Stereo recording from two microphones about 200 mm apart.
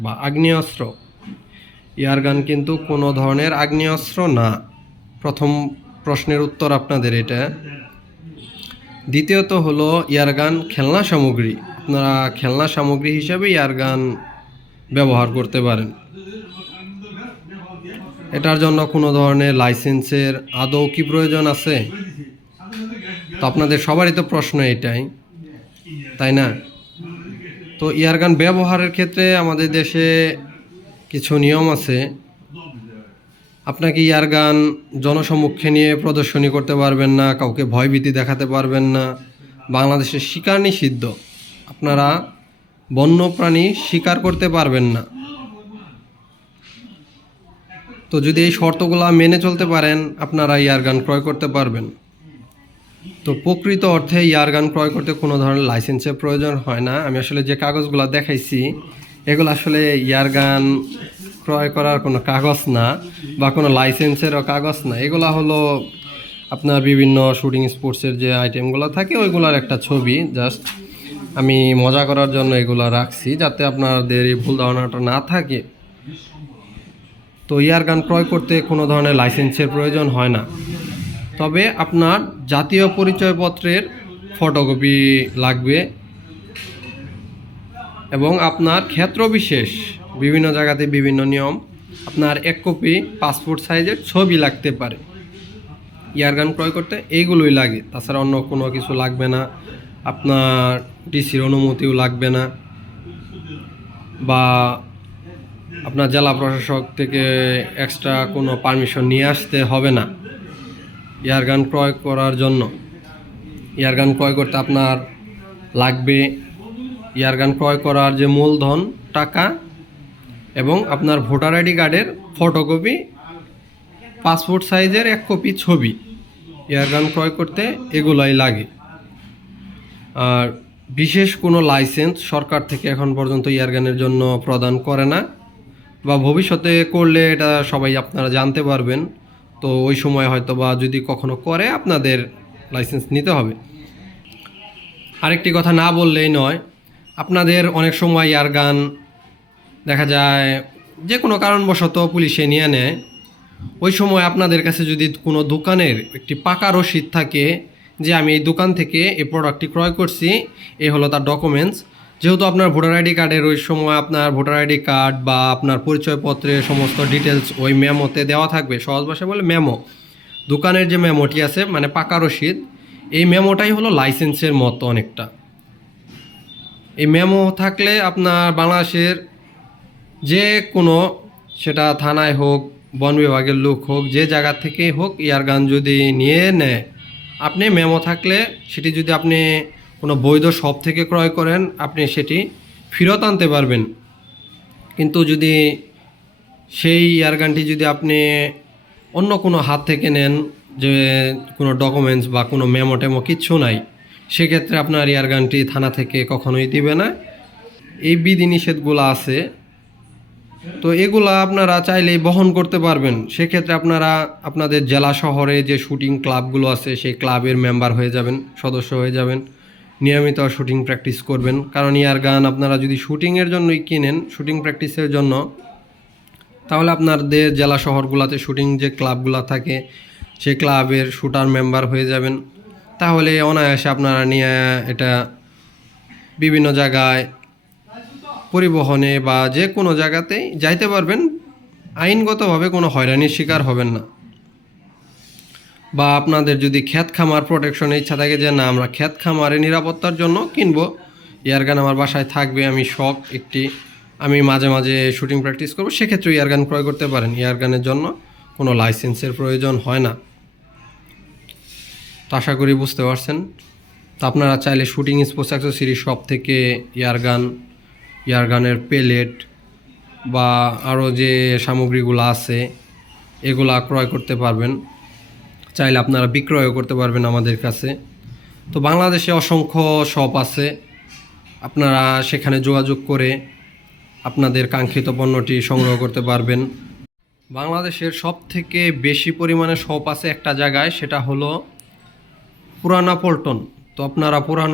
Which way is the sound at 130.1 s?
5° right (ahead or behind).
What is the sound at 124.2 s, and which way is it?
Speech, 5° right (ahead or behind).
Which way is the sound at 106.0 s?
10° right (ahead or behind).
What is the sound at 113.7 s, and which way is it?
Speech, 10° right (ahead or behind).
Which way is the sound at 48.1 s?
5° right (ahead or behind).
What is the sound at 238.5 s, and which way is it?
A man's voice, 5° right (ahead or behind).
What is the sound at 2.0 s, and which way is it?
Speech, 10° right (ahead or behind).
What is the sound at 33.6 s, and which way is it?
A man's voice, 5° right (ahead or behind).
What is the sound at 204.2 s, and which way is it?
Speech, 5° right (ahead or behind).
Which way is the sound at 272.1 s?
5° right (ahead or behind).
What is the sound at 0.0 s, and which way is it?
Speech, 10° right (ahead or behind).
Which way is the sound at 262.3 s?
5° right (ahead or behind).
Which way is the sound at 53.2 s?
5° right (ahead or behind).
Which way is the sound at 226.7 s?
5° right (ahead or behind).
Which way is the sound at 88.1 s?
5° right (ahead or behind).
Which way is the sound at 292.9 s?
5° right (ahead or behind).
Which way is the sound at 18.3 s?
5° right (ahead or behind).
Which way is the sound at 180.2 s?
5° right (ahead or behind).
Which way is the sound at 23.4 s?
5° right (ahead or behind).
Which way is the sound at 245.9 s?
5° right (ahead or behind).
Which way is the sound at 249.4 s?
5° right (ahead or behind).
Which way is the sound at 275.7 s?
5° right (ahead or behind).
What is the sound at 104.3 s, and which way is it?
Speech, 5° right (ahead or behind).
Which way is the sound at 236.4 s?
5° right (ahead or behind).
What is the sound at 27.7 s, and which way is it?
A man's voice, 5° right (ahead or behind).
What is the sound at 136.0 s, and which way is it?
A man's voice, 5° right (ahead or behind).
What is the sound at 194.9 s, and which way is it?
Speech, centre (ahead or behind).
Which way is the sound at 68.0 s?
10° right (ahead or behind).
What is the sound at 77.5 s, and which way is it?
Speech, 10° right (ahead or behind).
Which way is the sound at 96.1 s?
5° right (ahead or behind).